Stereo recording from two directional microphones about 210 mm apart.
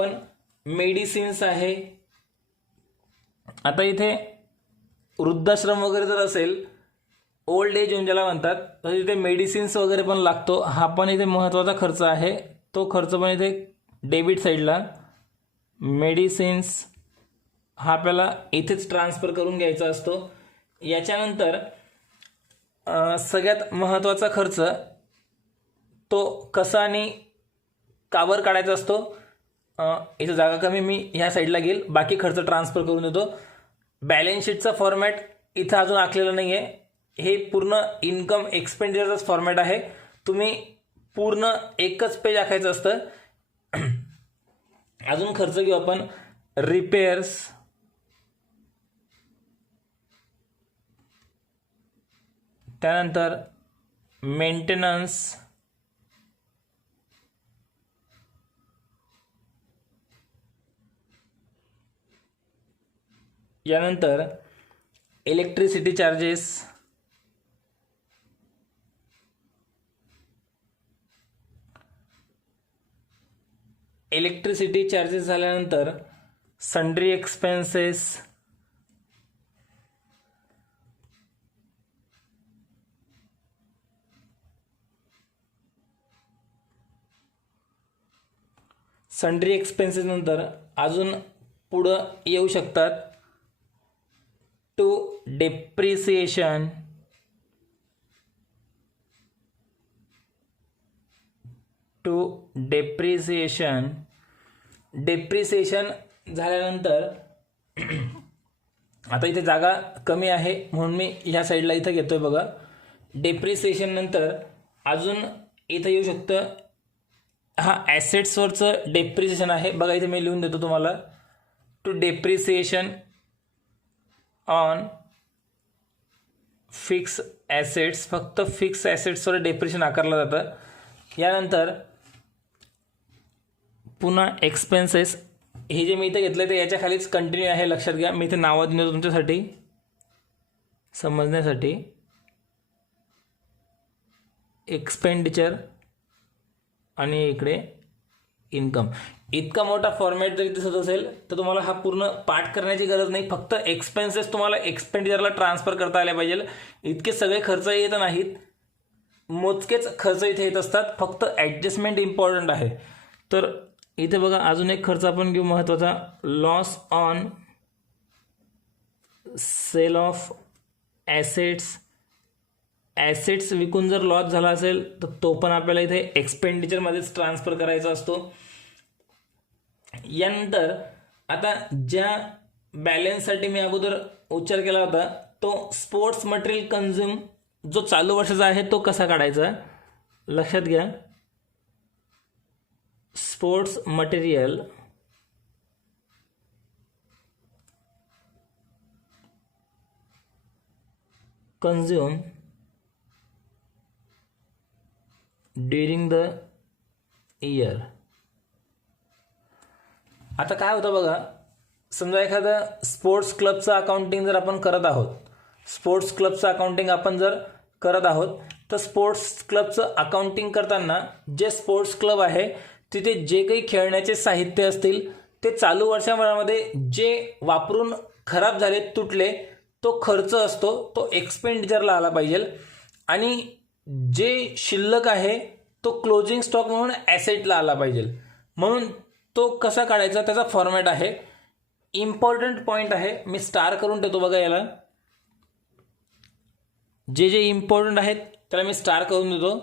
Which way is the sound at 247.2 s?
50° left (ahead or behind).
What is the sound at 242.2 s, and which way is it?
Speech, 10° left (ahead or behind).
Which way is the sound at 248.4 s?
25° left (ahead or behind).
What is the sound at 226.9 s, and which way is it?
Speech, 25° left (ahead or behind).